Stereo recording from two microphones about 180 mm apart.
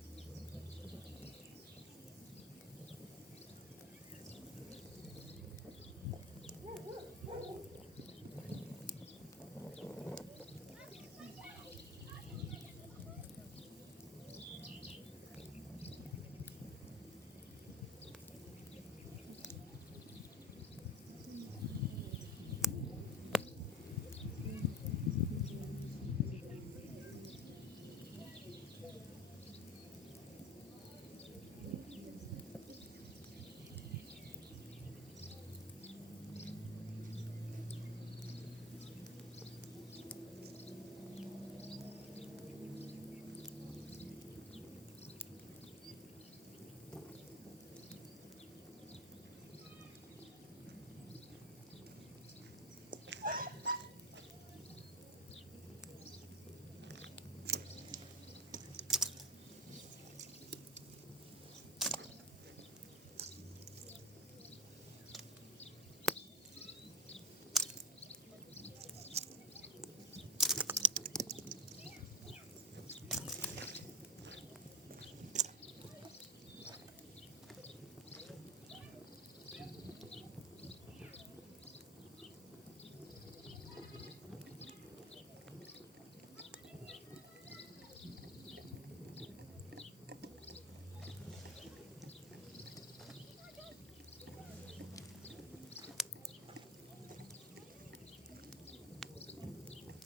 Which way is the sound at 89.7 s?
60° right (ahead or behind).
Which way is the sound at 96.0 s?
Centre (ahead or behind).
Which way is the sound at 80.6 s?
35° left (ahead or behind).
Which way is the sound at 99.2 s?
35° left (ahead or behind).